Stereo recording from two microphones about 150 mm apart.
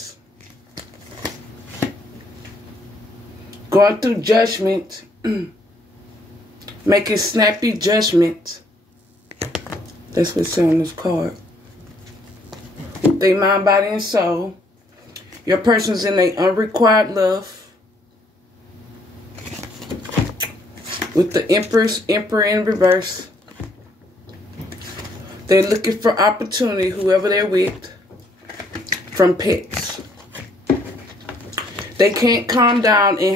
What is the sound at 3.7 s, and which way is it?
Speech, 25° right (ahead or behind).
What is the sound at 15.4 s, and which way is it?
Speech, 25° right (ahead or behind).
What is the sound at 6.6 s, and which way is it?
Speech, 25° right (ahead or behind).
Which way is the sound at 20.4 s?
25° right (ahead or behind).